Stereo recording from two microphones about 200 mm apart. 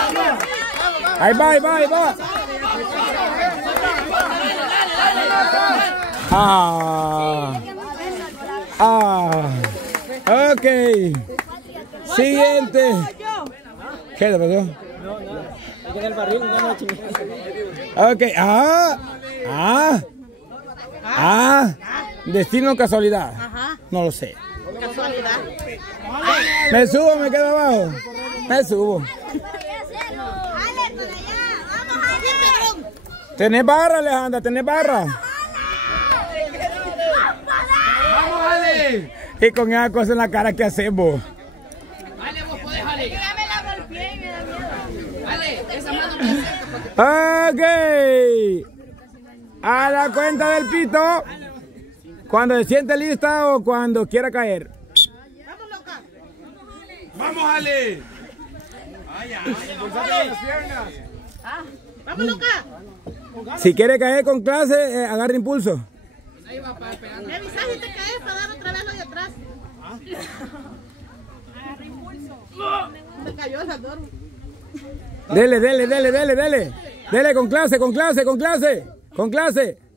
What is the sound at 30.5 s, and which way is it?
Children playing, 15° left (ahead or behind).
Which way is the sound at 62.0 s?
45° right (ahead or behind).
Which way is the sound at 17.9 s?
30° right (ahead or behind).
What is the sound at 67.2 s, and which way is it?
Speech, 50° right (ahead or behind).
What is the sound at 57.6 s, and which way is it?
A man's voice, 60° right (ahead or behind).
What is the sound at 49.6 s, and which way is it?
A man's voice, 5° right (ahead or behind).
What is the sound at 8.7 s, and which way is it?
Speech, 20° right (ahead or behind).